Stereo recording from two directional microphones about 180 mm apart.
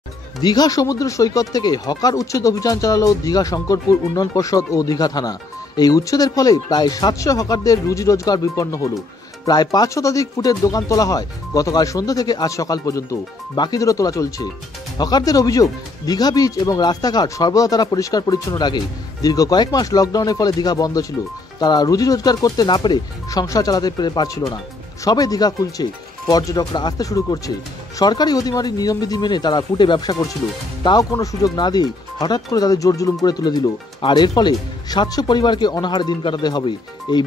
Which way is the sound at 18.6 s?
20° left (ahead or behind).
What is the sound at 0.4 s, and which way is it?
Speech, 25° left (ahead or behind).